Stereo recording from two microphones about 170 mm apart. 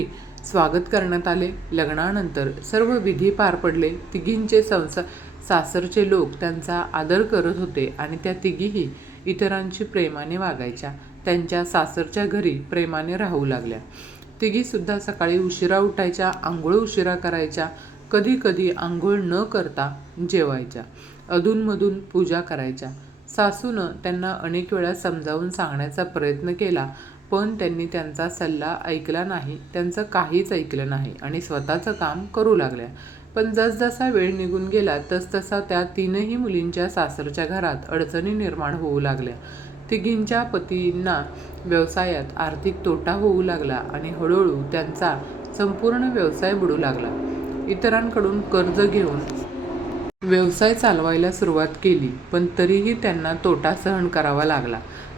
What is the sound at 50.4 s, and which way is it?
Speech, 30° right (ahead or behind).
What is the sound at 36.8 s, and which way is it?
Speech, 15° right (ahead or behind).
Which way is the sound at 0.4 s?
15° right (ahead or behind).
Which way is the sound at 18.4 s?
15° right (ahead or behind).